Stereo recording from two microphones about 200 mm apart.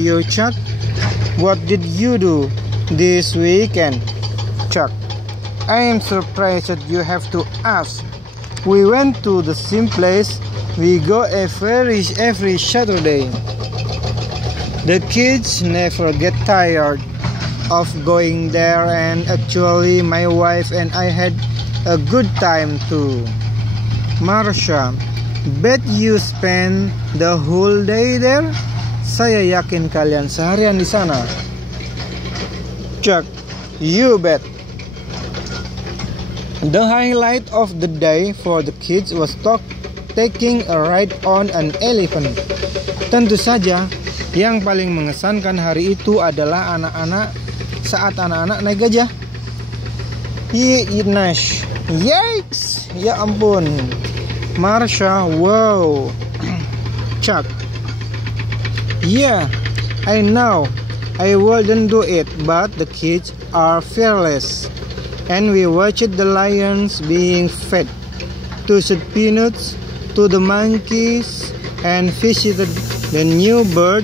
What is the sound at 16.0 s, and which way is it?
Speech, 20° right (ahead or behind).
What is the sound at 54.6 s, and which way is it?
Speech, 5° right (ahead or behind).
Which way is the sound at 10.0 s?
20° right (ahead or behind).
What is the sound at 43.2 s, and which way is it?
Speech, 25° right (ahead or behind).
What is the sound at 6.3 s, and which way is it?
Speech, 30° right (ahead or behind).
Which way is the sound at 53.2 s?
30° right (ahead or behind).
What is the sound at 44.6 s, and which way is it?
Speech, 35° right (ahead or behind).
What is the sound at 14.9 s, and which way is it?
Speech, 45° right (ahead or behind).